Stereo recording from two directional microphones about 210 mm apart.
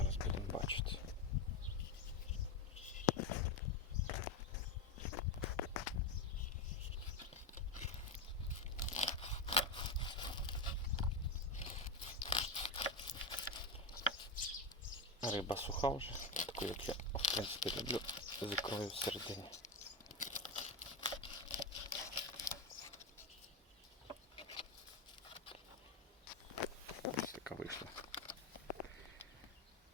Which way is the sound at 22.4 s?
15° left (ahead or behind).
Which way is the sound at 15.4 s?
25° left (ahead or behind).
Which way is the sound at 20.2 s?
35° left (ahead or behind).